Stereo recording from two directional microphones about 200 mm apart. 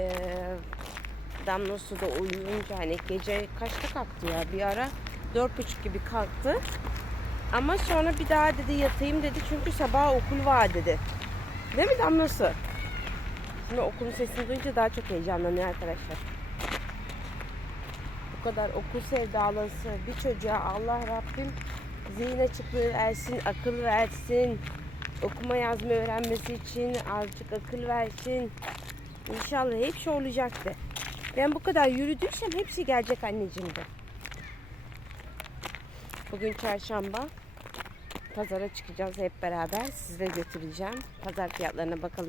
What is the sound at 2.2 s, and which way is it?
Speech, centre (ahead or behind).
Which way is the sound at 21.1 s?
15° left (ahead or behind).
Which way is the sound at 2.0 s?
10° right (ahead or behind).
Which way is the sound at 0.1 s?
Centre (ahead or behind).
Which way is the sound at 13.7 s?
10° left (ahead or behind).